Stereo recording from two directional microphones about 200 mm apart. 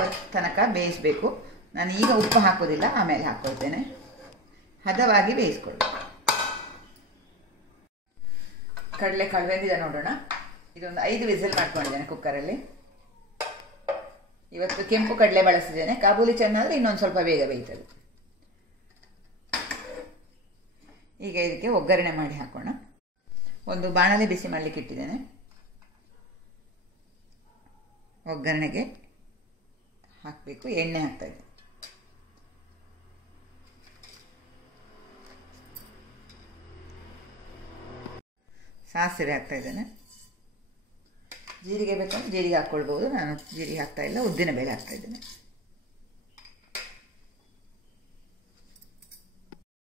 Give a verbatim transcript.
ತನಕ ಬೇಯಿಸಬೇಕು. ನಾನು ಈಗ ಉಪ್ಪು ಹಾಕೋದಿಲ್ಲ, ಆಮೇಲೆ ಹಾಕ್ಕೊಳ್ತೇನೆ. ಹದವಾಗಿ ಬೇಯಿಸ್ಕೊಳ್ಳಿ. ಕಡಲೆಕಾಳು ಬೆಂದಿದೆ ನೋಡೋಣ. ಇದೊಂದು ಐದು ವಿಸಿಲ್ ಮಾಡ್ಕೊಂಡಿದ್ದೇನೆ ಕುಕ್ಕರಲ್ಲಿ. ಇವತ್ತು ಕೆಂಪು ಕಡಲೆ ಬಳಸಿದ್ದೇನೆ. ಕಾಬೂಲಿ ಚೆನ್ನಾದರೆ ಇನ್ನೊಂದು ಸ್ವಲ್ಪ ಬೇಗ ಬೇಯ್ತದೆ. ಈಗ ಇದಕ್ಕೆ ಒಗ್ಗರಣೆ ಮಾಡಿ ಹಾಕೋಣ. ಒಂದು ಬಾಣಲೆ ಬಿಸಿ ಮಾಡಲಿಕ್ಕೆ ಇಟ್ಟಿದ್ದೇನೆ. ಒಗ್ಗರಣೆಗೆ ಹಾಕಬೇಕು. ಎಣ್ಣೆ ಹಾಕ್ತಾ ಇದ್ದೇನೆ. ಸಾಸಿವೆ ಹಾಕ್ತಾ ಇದ್ದೇನೆ. ಜೀರಿಗೆ ಬೇಕಂದ್ರೆ ಜೀರಿಗೆ ಹಾಕ್ಕೊಳ್ಬೋದು. ನಾನು ಜೀರಿಗೆ ಹಾಕ್ತಾ ಇಲ್ಲ, ಉದ್ದಿನ ಬೇಳೆ ಹಾಕ್ತಾ ಇದ್ದೇನೆ.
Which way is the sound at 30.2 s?
55° right (ahead or behind).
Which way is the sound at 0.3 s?
55° right (ahead or behind).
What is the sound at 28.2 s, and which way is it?
A woman's voice, 60° right (ahead or behind).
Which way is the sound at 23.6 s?
50° right (ahead or behind).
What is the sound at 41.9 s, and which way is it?
Speech, 50° right (ahead or behind).